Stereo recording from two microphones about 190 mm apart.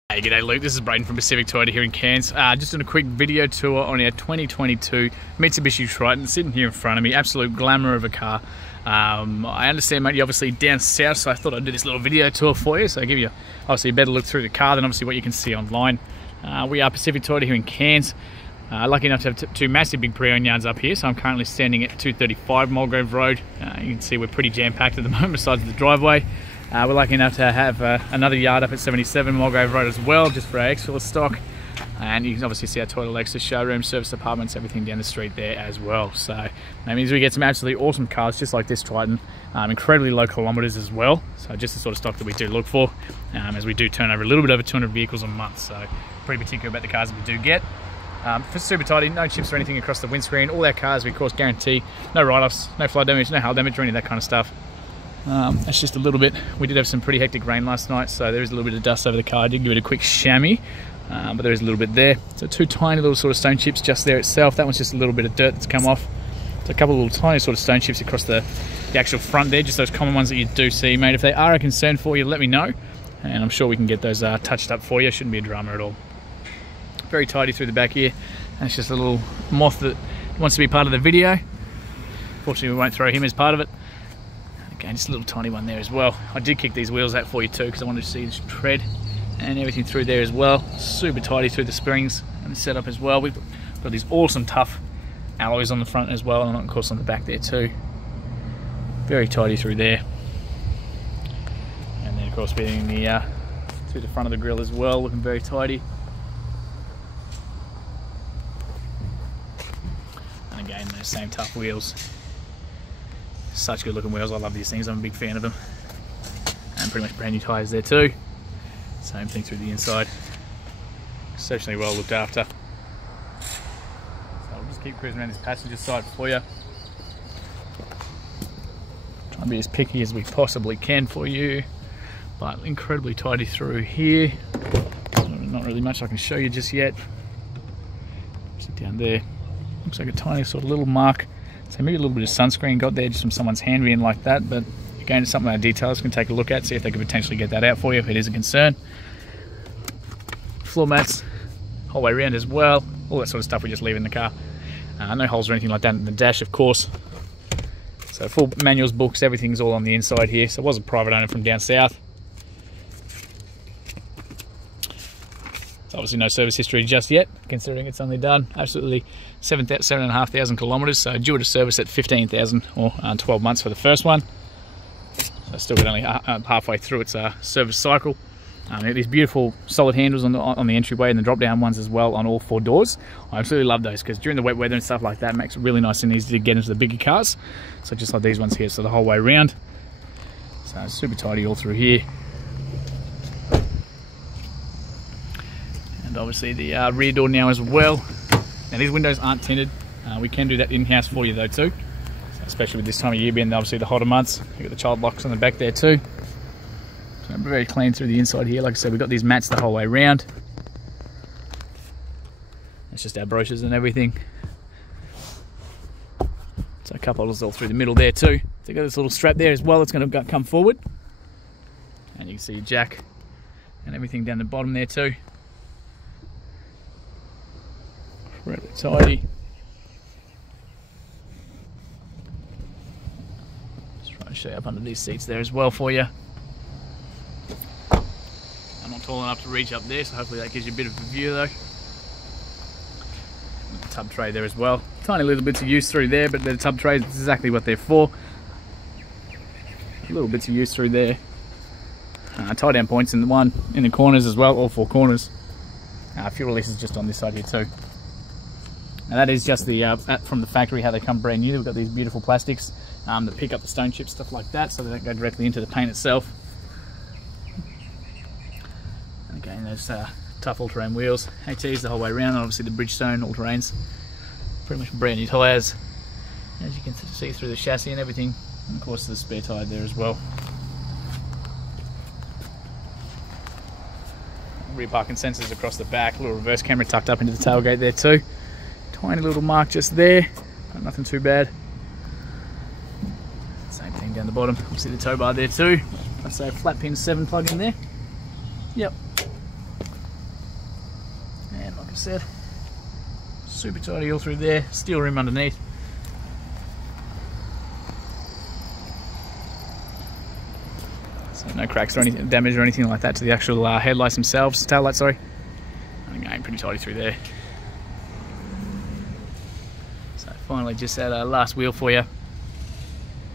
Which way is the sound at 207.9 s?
5° left (ahead or behind).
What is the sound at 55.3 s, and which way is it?
Speech, 35° right (ahead or behind).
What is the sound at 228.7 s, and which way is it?
Speech, 20° right (ahead or behind).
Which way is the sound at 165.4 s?
35° right (ahead or behind).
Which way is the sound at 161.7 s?
30° right (ahead or behind).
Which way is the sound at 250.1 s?
15° right (ahead or behind).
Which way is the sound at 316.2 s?
Centre (ahead or behind).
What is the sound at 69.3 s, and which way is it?
Speech, 10° right (ahead or behind).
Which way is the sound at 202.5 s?
30° right (ahead or behind).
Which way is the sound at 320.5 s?
Centre (ahead or behind).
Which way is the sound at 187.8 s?
75° right (ahead or behind).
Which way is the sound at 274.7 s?
5° left (ahead or behind).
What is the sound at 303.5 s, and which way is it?
Speech, 5° left (ahead or behind).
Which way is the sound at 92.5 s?
5° right (ahead or behind).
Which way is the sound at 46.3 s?
5° right (ahead or behind).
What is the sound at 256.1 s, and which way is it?
Speech, 10° left (ahead or behind).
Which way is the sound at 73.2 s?
25° right (ahead or behind).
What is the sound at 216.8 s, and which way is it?
Speech, 45° left (ahead or behind).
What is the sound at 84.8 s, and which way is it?
Speech, 15° right (ahead or behind).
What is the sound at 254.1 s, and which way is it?
Speech, 30° left (ahead or behind).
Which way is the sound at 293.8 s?
10° right (ahead or behind).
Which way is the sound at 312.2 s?
15° right (ahead or behind).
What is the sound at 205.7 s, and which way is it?
Speech, 20° right (ahead or behind).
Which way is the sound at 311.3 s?
5° right (ahead or behind).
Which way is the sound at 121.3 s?
5° right (ahead or behind).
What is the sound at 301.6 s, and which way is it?
Speech, 10° left (ahead or behind).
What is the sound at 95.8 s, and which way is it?
Speech, 35° right (ahead or behind).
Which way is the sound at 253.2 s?
25° left (ahead or behind).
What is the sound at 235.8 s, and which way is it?
Speech, centre (ahead or behind).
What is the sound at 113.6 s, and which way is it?
Speech, 5° right (ahead or behind).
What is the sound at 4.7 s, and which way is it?
Speech, 15° right (ahead or behind).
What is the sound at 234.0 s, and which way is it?
Speech, 20° right (ahead or behind).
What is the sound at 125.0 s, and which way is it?
Speech, 10° right (ahead or behind).